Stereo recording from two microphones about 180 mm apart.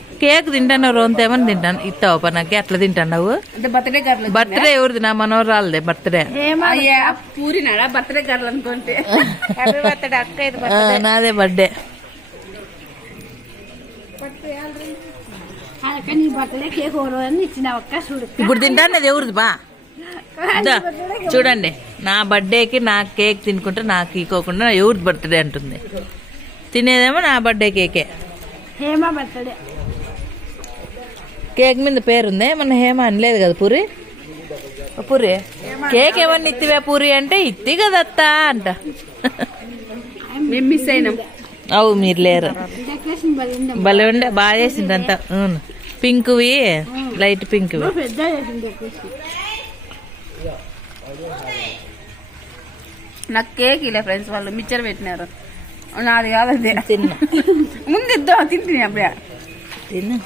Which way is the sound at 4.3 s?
Centre (ahead or behind).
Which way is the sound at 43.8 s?
5° right (ahead or behind).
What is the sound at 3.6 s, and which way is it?
A woman's voice, 50° left (ahead or behind).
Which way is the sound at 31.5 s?
10° right (ahead or behind).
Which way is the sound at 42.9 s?
25° right (ahead or behind).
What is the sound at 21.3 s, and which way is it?
A woman's voice, 5° right (ahead or behind).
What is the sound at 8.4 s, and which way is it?
A woman's voice, 20° left (ahead or behind).